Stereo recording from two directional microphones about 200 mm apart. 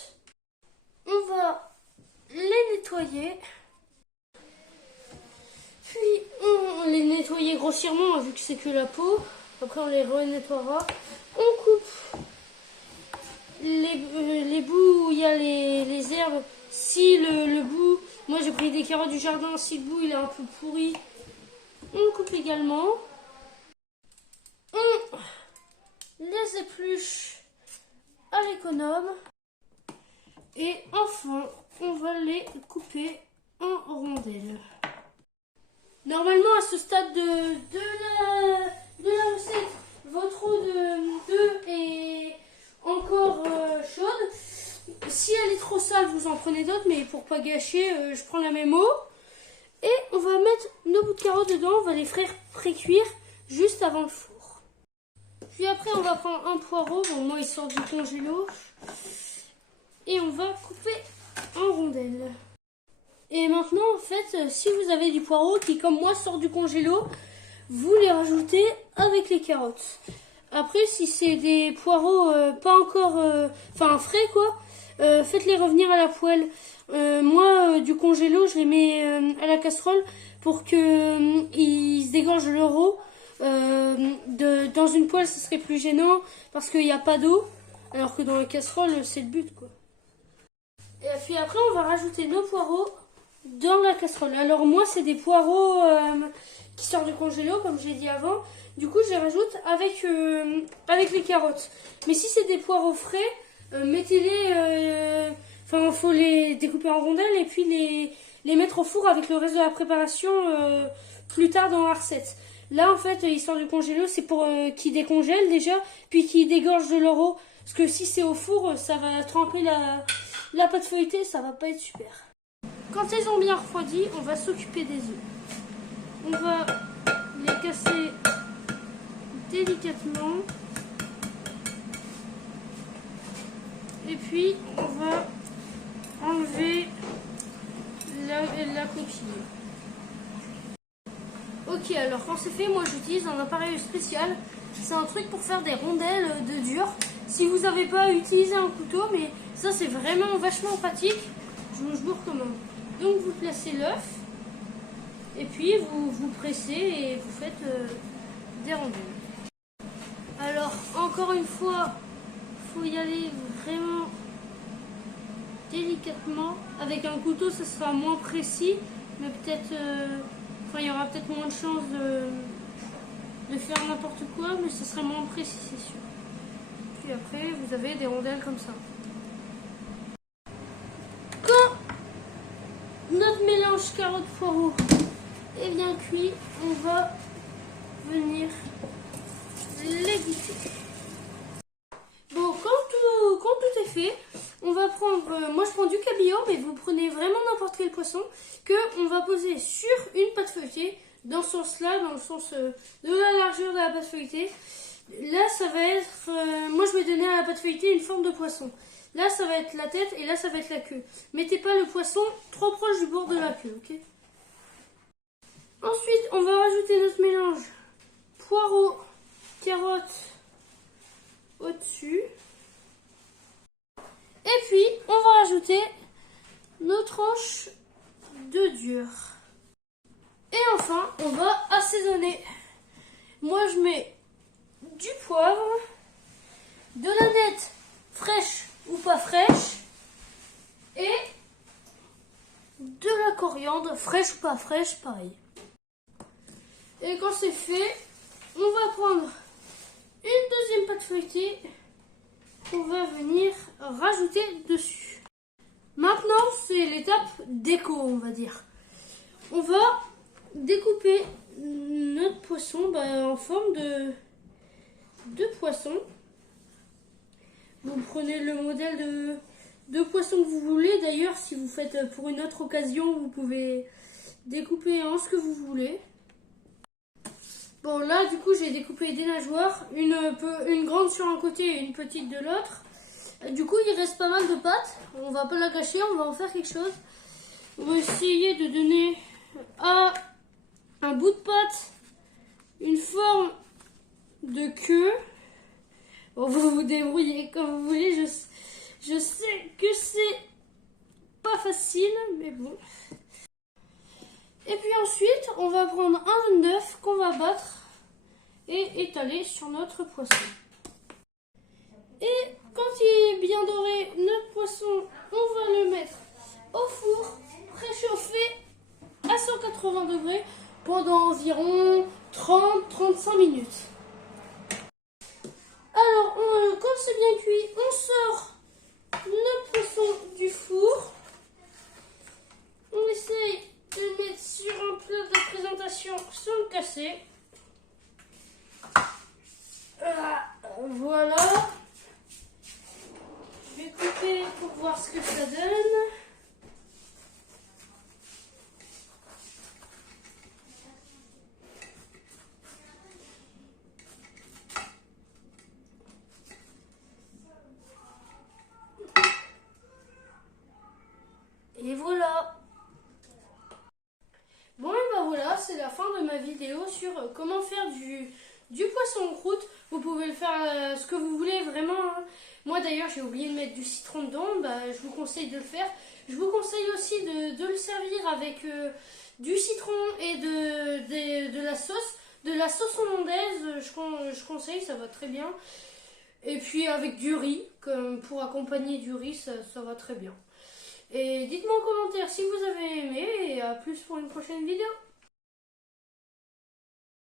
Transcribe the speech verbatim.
On va les nettoyer. Puis on les nettoyer grossièrement vu que c'est que la peau. Après on les renettoiera. On coupe les, euh, les bouts où il y a les, les herbes. Si le, le bout, moi j'ai pris des carottes du jardin, si le bout il est un peu pourri, on coupe également. On les épluche à l'économe. Et enfin, on va les couper en rondelles. Normalement, à ce stade de, de, la, de la recette, votre eau d'œuf est encore euh, chaude. Si elle est trop sale, vous en prenez d'autres, mais pour pas gâcher, euh, je prends la même eau. Et on va mettre nos bouts de carottes dedans, on va les faire pré-cuire juste avant le four. Puis après, on va prendre un poireau, bon moi il sort du congélo. Et on va couper en rondelles. Et maintenant, en fait, si vous avez du poireau qui, comme moi, sort du congélo, vous les rajoutez avec les carottes. Après, si c'est des poireaux euh, pas encore, euh, enfin frais quoi, euh, faites-les revenir à la poêle. Euh, moi, euh, du congélo, je les mets euh, à la casserole pour que euh, ils se dégorgent leur eau. Euh, de, dans une poêle, ce serait plus gênant parce qu'il n'y a pas d'eau, alors que dans la casserole, c'est le but quoi. Et puis après, on va rajouter nos poireaux dans la casserole. Alors moi, c'est des poireaux euh, qui sortent du congélo, comme j'ai dit avant. Du coup, je les rajoute avec, euh, avec les carottes. Mais si c'est des poireaux frais, euh, mettez-les... Enfin, euh, il faut les découper en rondelles et puis les, les mettre au four avec le reste de la préparation euh, plus tard dans la recette. Là, en fait, ils sortent du congélo, c'est pour euh, qu'ils décongèlent déjà, puis qu'ils dégorgent de leur eau. Parce que si c'est au four, ça va tremper la... La pâte feuilletée, ça va pas être super. Quand elles ont bien refroidi, on va s'occuper des œufs. On va les casser délicatement. Et puis, on va enlever la, la coquille. Ok, alors quand c'est fait, moi j'utilise un appareil spécial. C'est un truc pour faire des rondelles de dur. Si vous n'avez pas utilisé un couteau, mais ça c'est vraiment vachement pratique, je vous recommande. Donc vous placez l'œuf, et puis vous, vous pressez et vous faites euh, des rondelles. Alors encore une fois, il faut y aller vraiment délicatement. Avec un couteau ça sera moins précis, mais peut-être, euh, enfin il y aura peut-être moins de chances de, de faire n'importe quoi, mais ça sera moins précis c'est sûr. Puis après, vous avez des rondelles comme ça. Quand notre mélange carotte-poireau est bien cuit, on va venir l'éviter. Bon, quand tout, quand tout est fait, on va prendre, euh, moi je prends du cabillaud, mais vous prenez vraiment n'importe quel poisson, que on va poser sur une pâte feuilletée, dans ce sens-là, dans le sens euh, de la largeur de la pâte feuilletée. Là, ça va être... Euh, moi, je vais donner à la pâte feuilletée une forme de poisson. Là, ça va être la tête et là, ça va être la queue. Mettez pas le poisson trop proche du bord de la queue, ok ? Ensuite, on va rajouter notre mélange poireaux, carottes au-dessus. Et puis, on va rajouter nos tranches d'œufs durs. Et enfin, on va assaisonner. Moi, je mets du poivre, de l'aneth fraîche ou pas fraîche, et de la coriandre fraîche ou pas fraîche, pareil. Et quand c'est fait, on va prendre une deuxième pâte feuilletée qu'on va venir rajouter dessus. Maintenant, c'est l'étape déco, on va dire. On va découper notre poisson bah, en forme de, de poisson. Vous prenez le modèle de, de poisson que vous voulez. D'ailleurs, si vous faites pour une autre occasion, vous pouvez découper en ce que vous voulez. Bon, là, du coup, j'ai découpé des nageoires. Une, une grande sur un côté et une petite de l'autre. Du coup, il reste pas mal de pâte. On va pas la gâcher, on va en faire quelque chose. On va essayer de donner à un bout de pâte une forme de queue. Bon, vous vous débrouillez comme vous voulez. Je, je sais que c'est pas facile, mais bon. Et puis ensuite, on va prendre un jaune d'œuf qu'on va battre et étaler sur notre poisson. Et quand il est bien doré, notre poisson, on va le mettre au four préchauffé à cent quatre-vingts degrés pendant environ trente à trente-cinq minutes. Alors, on, quand c'est bien cuit, on sort notre poisson du four. On essaye de le mettre sur un plat de présentation sans le casser. Ah, voilà. Je vais couper pour voir ce que ça donne. Et voilà. Bon et ben voilà, c'est la fin de ma vidéo sur comment faire du, du poisson en croûte. Vous pouvez le faire euh, ce que vous voulez vraiment. Hein. Moi d'ailleurs j'ai oublié de mettre du citron dedans, bah, je vous conseille de le faire. Je vous conseille aussi de, de le servir avec euh, du citron et de, de, de la sauce. De la sauce hollandaise, je, je conseille, ça va très bien. Et puis avec du riz, comme pour accompagner du riz, ça, ça va très bien. Et dites-moi en commentaire si vous avez aimé et à plus pour une prochaine vidéo.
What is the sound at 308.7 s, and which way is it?
A woman's voice, 25° left (ahead or behind).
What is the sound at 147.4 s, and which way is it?
A woman's voice, 10° left (ahead or behind).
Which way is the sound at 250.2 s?
25° left (ahead or behind).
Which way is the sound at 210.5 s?
15° left (ahead or behind).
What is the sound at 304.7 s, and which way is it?
A woman's voice, 35° left (ahead or behind).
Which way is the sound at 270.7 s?
10° left (ahead or behind).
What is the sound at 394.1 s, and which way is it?
A woman's voice, 5° right (ahead or behind).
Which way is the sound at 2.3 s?
5° left (ahead or behind).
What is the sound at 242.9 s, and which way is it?
A woman's voice, 5° left (ahead or behind).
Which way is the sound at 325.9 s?
15° right (ahead or behind).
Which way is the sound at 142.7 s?
5° left (ahead or behind).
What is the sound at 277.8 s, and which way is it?
Speech, 15° left (ahead or behind).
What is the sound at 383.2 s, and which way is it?
A woman's voice, 5° right (ahead or behind).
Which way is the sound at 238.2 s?
10° right (ahead or behind).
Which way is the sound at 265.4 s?
Centre (ahead or behind).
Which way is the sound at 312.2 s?
30° right (ahead or behind).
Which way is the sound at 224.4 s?
25° left (ahead or behind).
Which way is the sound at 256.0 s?
15° left (ahead or behind).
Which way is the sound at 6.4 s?
20° left (ahead or behind).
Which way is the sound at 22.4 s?
25° left (ahead or behind).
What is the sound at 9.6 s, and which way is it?
Music, 20° left (ahead or behind).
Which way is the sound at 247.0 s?
20° left (ahead or behind).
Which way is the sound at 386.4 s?
Centre (ahead or behind).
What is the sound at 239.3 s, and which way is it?
Speech, centre (ahead or behind).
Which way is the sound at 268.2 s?
10° left (ahead or behind).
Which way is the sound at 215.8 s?
10° left (ahead or behind).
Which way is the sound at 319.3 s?
25° right (ahead or behind).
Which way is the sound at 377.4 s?
5° right (ahead or behind).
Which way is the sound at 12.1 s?
Centre (ahead or behind).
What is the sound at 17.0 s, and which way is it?
A woman's voice, 35° left (ahead or behind).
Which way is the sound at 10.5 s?
15° left (ahead or behind).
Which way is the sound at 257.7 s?
15° left (ahead or behind).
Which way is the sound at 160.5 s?
Centre (ahead or behind).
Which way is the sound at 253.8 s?
15° left (ahead or behind).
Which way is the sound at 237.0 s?
15° right (ahead or behind).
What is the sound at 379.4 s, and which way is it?
A woman's voice, centre (ahead or behind).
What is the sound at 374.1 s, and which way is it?
A woman's voice, 5° right (ahead or behind).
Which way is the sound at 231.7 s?
10° right (ahead or behind).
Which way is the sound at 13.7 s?
30° left (ahead or behind).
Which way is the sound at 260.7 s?
Centre (ahead or behind).